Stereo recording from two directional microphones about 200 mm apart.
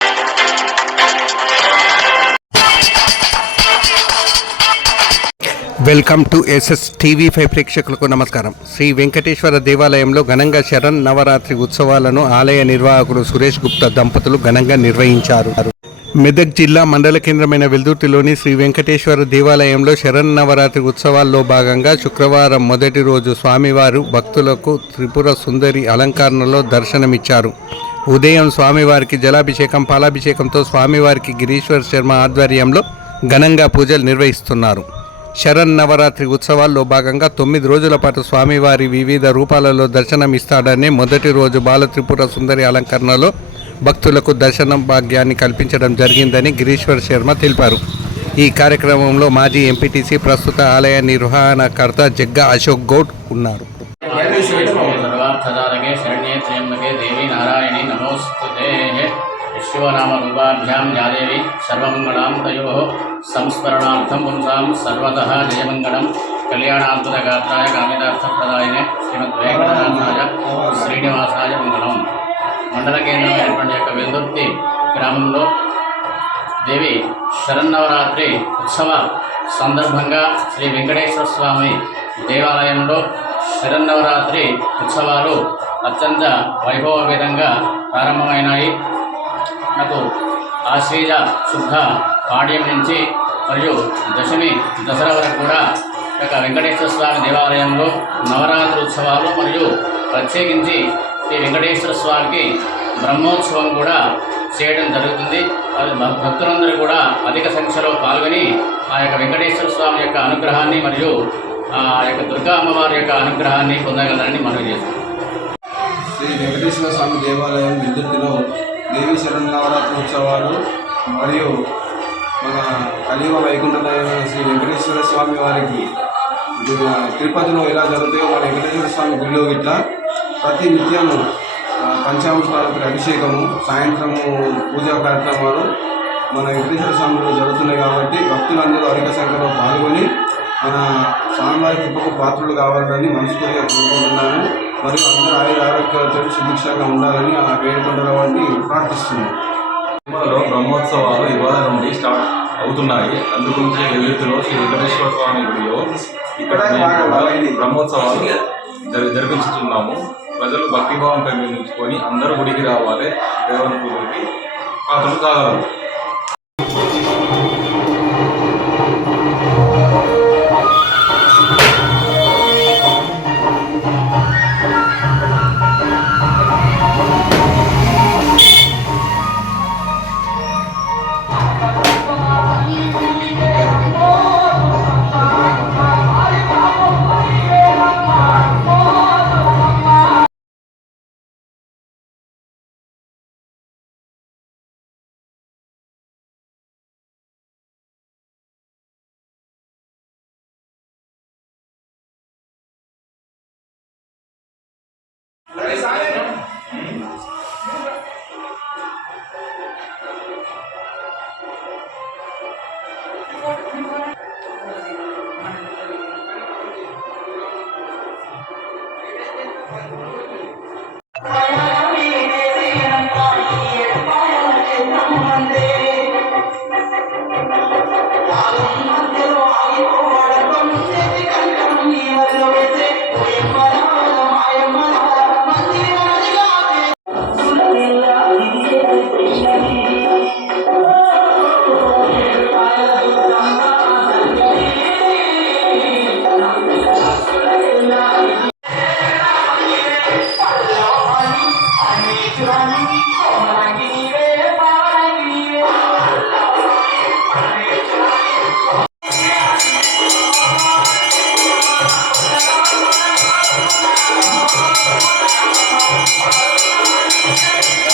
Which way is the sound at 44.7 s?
50° left (ahead or behind).